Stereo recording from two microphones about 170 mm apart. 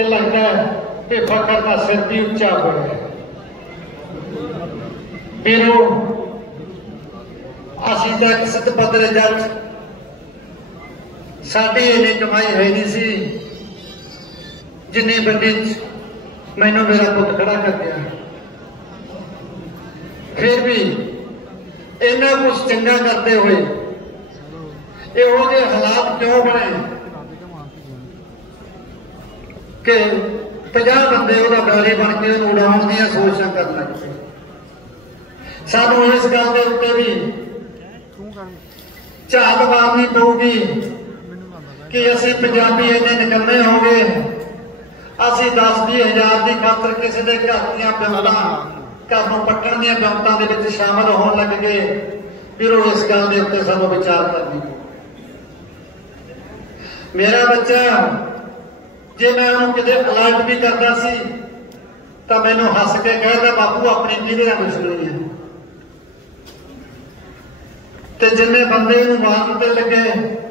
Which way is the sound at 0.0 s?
50° left (ahead or behind).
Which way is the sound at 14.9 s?
65° left (ahead or behind).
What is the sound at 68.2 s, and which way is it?
A man's voice, 65° left (ahead or behind).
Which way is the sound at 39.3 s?
65° left (ahead or behind).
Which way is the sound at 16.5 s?
60° left (ahead or behind).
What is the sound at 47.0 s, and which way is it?
A man's voice, 70° left (ahead or behind).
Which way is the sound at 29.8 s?
70° left (ahead or behind).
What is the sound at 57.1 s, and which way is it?
A man's voice, 60° left (ahead or behind).